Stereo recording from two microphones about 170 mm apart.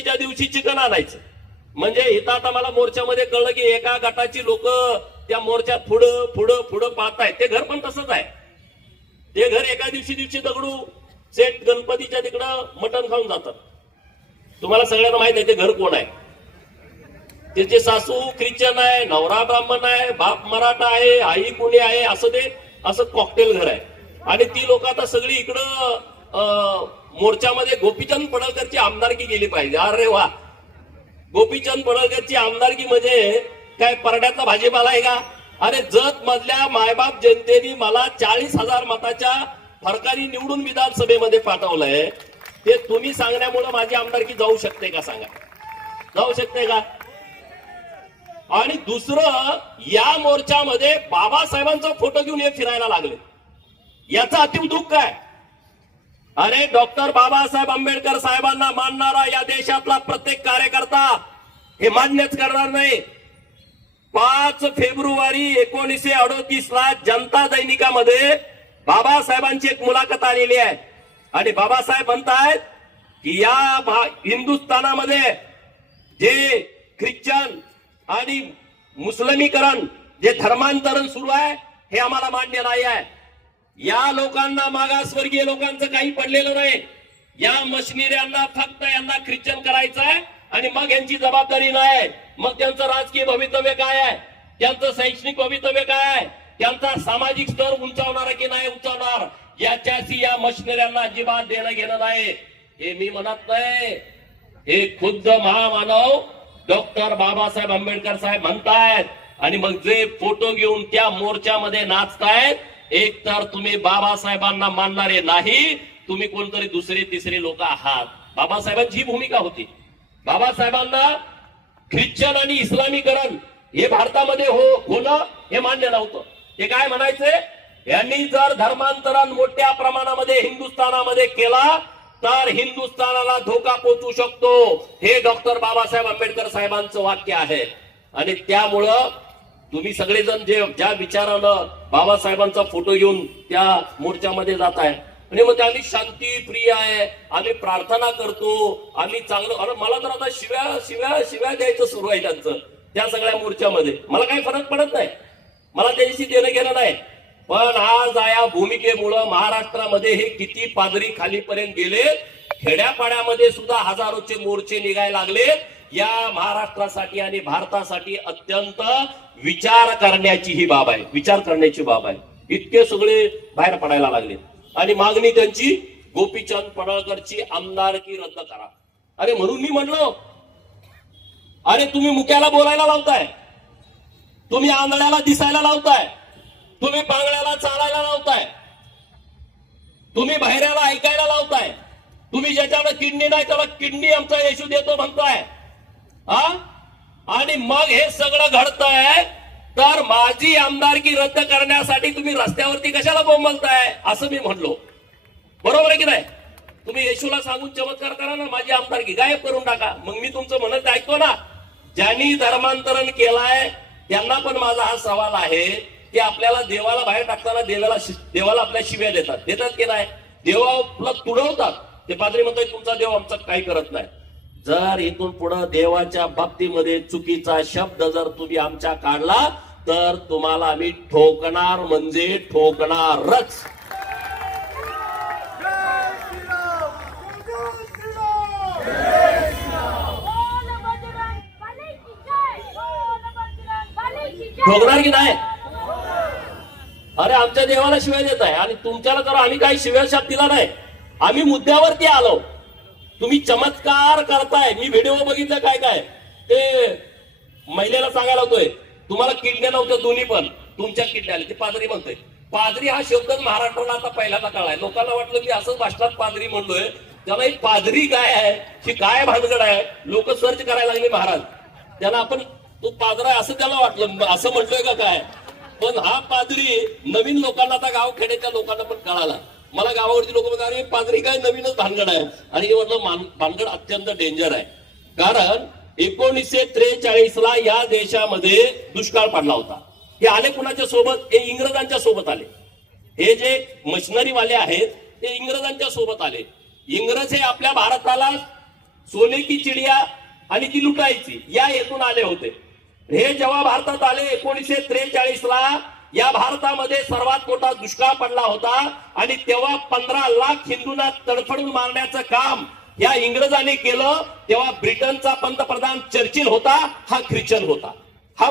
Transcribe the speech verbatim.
त्या दिवशी चिकन आणायचं. म्हणजे इथं आता मला मोर्चामध्ये कळलं की एका गटाची लोक त्या मोर्चात पुढं पुढं पुढं पाहतायत. ते घर पण तसंच आहे. ते घर एका दिवशी दिवशी दगडू सेट गणपतीच्या तिकडं मटण खाऊन जातात. तुम्हाला सगळ्यांना माहित आहे ते घर कोण आहे. त्याचे सासू ख्रिश्चन आहे, नवरा ब्राह्मण आहे, बाप मराठा आहे, आई कुणी आहे, असं ते असं कॉकटेल घर आहे. आणि ती लोक आता सगळी इकडं मोर्चामध्ये गोपीचंद पडळकरची आमदारकी गेली पाहिजे. अरे वा, गोपीचंद पडळकरची आमदारकी म्हणजे काय परड्याचा भाजीपाला आहे का? अरे जत मधल्या मायबाप जनतेने मला चाळीस हजार मताच्या फरकाने निवडून विधानसभेमध्ये पाठवलंय. ते तुम्ही सांगण्यामुळे माझी आमदारकी जाऊ शकते का? सांगा, जाऊ शकते का? आणि दुसरं, या मोर्चामध्ये बाबासाहेबांचा फोटो घेऊन हे फिरायला लागले. याचा अतीव दुःख आहे. अरे डॉक्टर बाबासाहेब आंबेडकर साहेबांना मानणारा या देशातला प्रत्येक कार्यकर्ता हे मान्यच करणार नाही. पाच फेब्रुवारी एकोणीसशे अडोतीस ला जनता दैनिकामध्ये बाबासाहेबांची एक मुलाखत आलेली आहे. आणि बाबासाहेब म्हणतायत की या हिंदुस्थानामध्ये जे ख्रिश्चन आणि मुस्लिमीकरण, जे धर्मांतरण सुरू आहे, हे आम्हाला मान्य नाही आहे. या लोकांना, मागासवर्गीय लोकांचं काही पडलेलं नाही. या मशिनऱ्यांना फक्त यांना ख्रिश्चन करायचं आहे आणि मग यांची जबाबदारी नाही. मग त्यांचं राजकीय भवितव्य काय आहे, त्यांचं शैक्षणिक भवितव्य काय आहे, त्यांचा सामाजिक स्तर उंचावणार की नाही उंचावणार, याच्याशी या मशिनऱ्यांना अजिबात देणं घेणं नाही. हे मी म्हणत नाही, हे खुद्द महामानव डॉक्टर बाबासाहेब आंबेडकर साहेब म्हणतायत. आणि मग जे फोटो घेऊन त्या मोर्चामध्ये नाचतायत, एक तर तुम्ही बाबासाहेबांना मानणारे नाही, तुम्ही कोणतरी दुसरे तिसरे लोक आहात. बाबासाहेबांची ही भूमिका होती. बाबासाहेबांना ख्रिश्चन आणि इस्लामीकरण हे भारतामध्ये हो होणं हे मान्य नव्हतं. ते काय म्हणायचे, यांनी जर धर्मांतरण मोठ्या प्रमाणामध्ये हिंदुस्थानामध्ये केला तर हिंदुस्थानाला धोका पोहोचू शकतो. हे डॉक्टर बाबासाहेब आंबेडकर साहेबांचं वाक्य आहे. आणि त्यामुळं तुम्ही सगळेजण जे ज्या विचारानं बाबासाहेबांचा फोटो घेऊन त्या मोर्चामध्ये जात आहे आणि मग आम्ही शांती प्रिय आहे, आम्ही प्रार्थना करतो, आम्ही चांगलं, अरे मला तर आता शिव्या शिव्या शिव्या द्यायचं सुरू आहे त्यांचं त्या सगळ्या मोर्चामध्ये. मला काही फरक पडत नाही, मला त्याच्याशी देणं घेणं नाही. पण आज या भूमिकेमुळं महाराष्ट्रामध्ये हे किती पादरी खालीपर्यंत गेले. खेड्यापाड्यामध्ये सुद्धा हजारोचे मोर्चे निघायला लागले. या महाराष्ट्रासाठी आणि भारतासाठी अत्यंत विचार करण्याची ही बाब आहे, विचार करण्याची बाब आहे. इतके सगळे बाहेर पडायला लागले आणि मागणी त्यांची गोपीचंद पडळकरची आमदारकी रद्द अरे म्हणून मी म्हणलो, अरे तुम्ही मुक्याला बोलायला लावताय, तुम्ही आंधळ्याला दिसायला लावताय, तुम्ही पांगळ्याला चालायला लावताय, तुम्ही बहिऱ्याला ऐकायला लावताय, तुम्ही ज्याच्याला किडनी नाही त्याला किडनी आमचा येशू देतो म्हणताय हा, आणि मग हे सगळं घडतंय तर माझी आमदारकी रद्द करण्यासाठी तुम्ही रस्त्यावरती कशाला बोंबलताय असं मी म्हणलो. बरोबर आहे की नाही? तुम्ही येशूला सांगून चमत्कार करा ना, माझी आमदारकी गायब करून टाका. मग मी तुमचं म्हणत ऐकतो ना, ज्यांनी धर्मांतरण केलाय त्यांना पण माझा हा सवाल आहे की आपल्याला देवाला बाहेर टाकताना देवाला देवाला आपल्या शिव्या देतात देतात की नाही? देवाला तुडवतात. ते पाद्री म्हणतात तुमचा देव आमचा काही करत नाही. जर इथून पुढे देवाच्या बाबतीमध्ये चुकीचा शब्द जर तुम्ही आमच्या काढला तर तुम्हाला आम्ही ठोकणार म्हणजे ठोकणारच. ठोकणार की नाही? अरे आमच्या देवाला शिव्या देत आहे आणि तुमच्याला तर आम्ही काही शिव्या शाप दिला नाही. आम्ही मुद्द्यावरती आलो. तुम्ही चमत्कार करताय. मी व्हिडिओ बघितलं काय काय ते महिलेला सांगायला होतोय तुम्हाला किडण्या नव्हत्या दोन्ही पण तुमच्या किडण्या आल्या. ते पादरी म्हणतोय. पादरी हा शब्द महाराष्ट्राला आता पहिल्यांदा कळाय. लोकांना वाटलं की असंच भाषणात पादरी म्हणलोय, त्याला एक पादरी काय आहे ही काय भानगड आहे. लोक सर्च करायला लागले महाराज. त्याला आपण तो पादरा आहे असं त्याला वाटलं, असं म्हटलंय का काय. पण हा पादरी नवीन लोकांना आता गावखेड्याच्या लोकांना पण कळाला. मला गावावरची लोक म्हणतात अरे पादरी काय नवीनच भानगड आहे. आणि हे म्हटलं भानगड अत्यंत डेंजर आहे. कारण एकोणीसशे त्रेचाळीस ला या देशामध्ये दुष्काळ पडला होता. हे आले कुणाच्या सोबत? हे इंग्रजांच्या सोबत आले. हे जे मशिनरी वाले आहेत ते इंग्रजांच्या सोबत आले. इंग्रज हे आपल्या भारताला सोने की चिडिया आणि ती लुटायची या हेतून आले होते. हे जेव्हा भारतात आले एकोणीसशे त्रेचाळीस ला या भारतामध्ये सर्वात मोठा दुष्काळ पडला होता आणि तेव्हा पंधरा लाख हिंदूंना तडफडून मारण्याचं काम या इंग्रजांनी केलं. तेव्हा ब्रिटनचा पंतप्रधान चर्चिल होता, हा ख्रिश्चन होता.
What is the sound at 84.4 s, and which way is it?
Speech, 25° left (ahead or behind).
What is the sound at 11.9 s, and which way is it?
A man's voice, 50° left (ahead or behind).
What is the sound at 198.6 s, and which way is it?
Speech, 55° left (ahead or behind).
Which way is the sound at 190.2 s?
35° left (ahead or behind).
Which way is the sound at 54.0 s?
55° left (ahead or behind).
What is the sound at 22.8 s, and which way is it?
A man's voice, 55° left (ahead or behind).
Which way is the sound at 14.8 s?
50° left (ahead or behind).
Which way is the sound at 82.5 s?
10° right (ahead or behind).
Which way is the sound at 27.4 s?
50° left (ahead or behind).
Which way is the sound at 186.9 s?
40° left (ahead or behind).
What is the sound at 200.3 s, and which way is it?
Music, 60° left (ahead or behind).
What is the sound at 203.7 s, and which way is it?
Music, 55° left (ahead or behind).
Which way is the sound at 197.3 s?
40° left (ahead or behind).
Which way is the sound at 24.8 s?
55° left (ahead or behind).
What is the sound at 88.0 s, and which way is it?
Music, 90° left.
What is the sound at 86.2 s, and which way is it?
A man's voice, 60° left (ahead or behind).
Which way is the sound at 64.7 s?
15° right (ahead or behind).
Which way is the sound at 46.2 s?
55° left (ahead or behind).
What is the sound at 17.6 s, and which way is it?
A man's voice, 55° left (ahead or behind).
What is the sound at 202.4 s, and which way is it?
Speech, 50° left (ahead or behind).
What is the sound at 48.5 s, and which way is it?
A man's voice, 55° left (ahead or behind).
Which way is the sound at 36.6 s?
55° left (ahead or behind).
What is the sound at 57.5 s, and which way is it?
Speech, 15° right (ahead or behind).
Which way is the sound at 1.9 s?
15° right (ahead or behind).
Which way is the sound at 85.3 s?
90° left.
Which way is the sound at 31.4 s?
55° left (ahead or behind).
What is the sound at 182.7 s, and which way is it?
A man's voice, 40° left (ahead or behind).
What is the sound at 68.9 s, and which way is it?
A man's voice, 15° right (ahead or behind).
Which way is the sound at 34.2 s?
60° left (ahead or behind).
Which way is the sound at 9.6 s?
55° left (ahead or behind).